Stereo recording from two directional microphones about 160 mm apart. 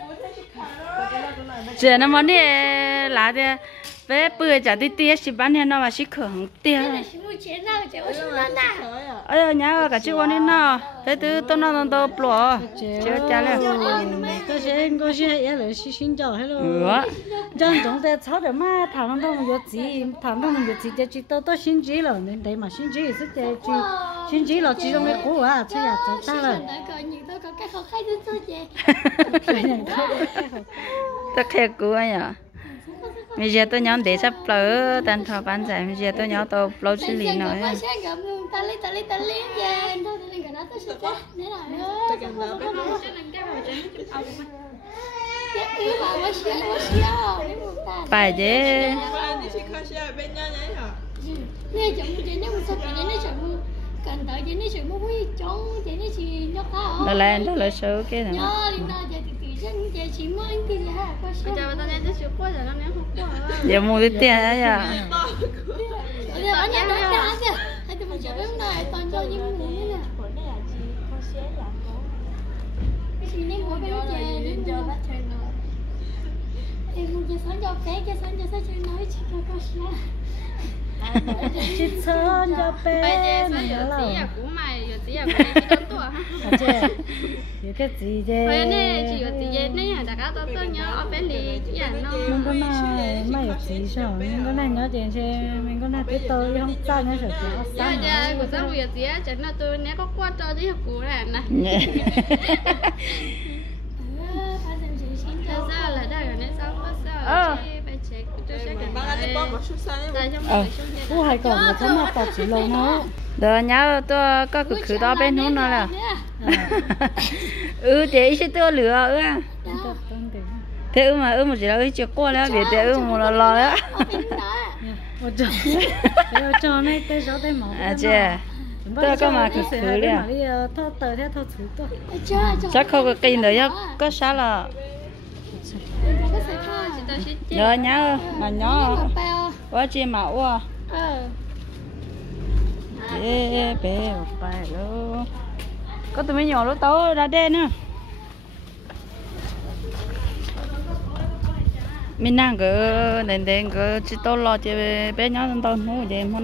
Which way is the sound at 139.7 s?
35° right (ahead or behind).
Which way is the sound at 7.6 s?
50° left (ahead or behind).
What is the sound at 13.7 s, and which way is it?
A child's voice, 55° left (ahead or behind).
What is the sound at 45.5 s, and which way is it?
A child's voice, 30° left (ahead or behind).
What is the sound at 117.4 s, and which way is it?
Speech, 30° right (ahead or behind).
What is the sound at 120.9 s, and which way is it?
Speech, 35° right (ahead or behind).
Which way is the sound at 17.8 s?
50° left (ahead or behind).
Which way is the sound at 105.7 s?
90° left.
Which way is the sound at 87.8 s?
40° left (ahead or behind).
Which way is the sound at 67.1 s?
30° left (ahead or behind).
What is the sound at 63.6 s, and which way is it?
Speech, 15° right (ahead or behind).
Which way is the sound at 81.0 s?
25° right (ahead or behind).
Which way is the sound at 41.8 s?
20° left (ahead or behind).